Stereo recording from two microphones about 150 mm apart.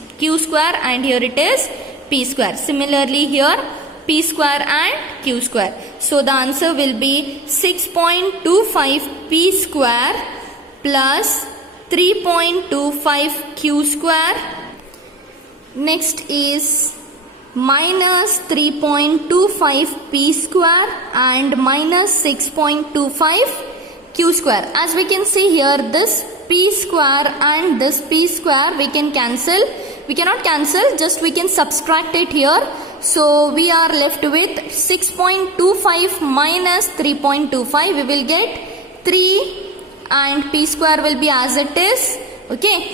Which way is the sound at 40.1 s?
25° right (ahead or behind).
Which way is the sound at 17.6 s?
30° right (ahead or behind).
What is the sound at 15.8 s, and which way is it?
A woman's voice, 25° right (ahead or behind).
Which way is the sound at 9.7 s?
25° right (ahead or behind).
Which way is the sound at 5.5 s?
25° right (ahead or behind).